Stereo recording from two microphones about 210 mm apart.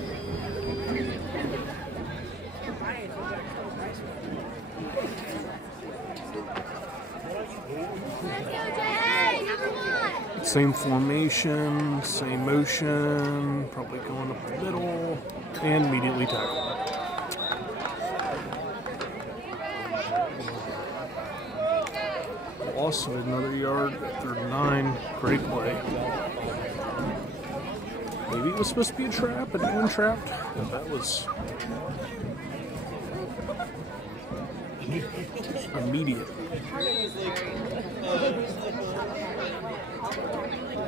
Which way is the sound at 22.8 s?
15° left (ahead or behind).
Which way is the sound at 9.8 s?
5° left (ahead or behind).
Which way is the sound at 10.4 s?
15° left (ahead or behind).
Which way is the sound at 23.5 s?
15° left (ahead or behind).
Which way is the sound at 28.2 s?
15° left (ahead or behind).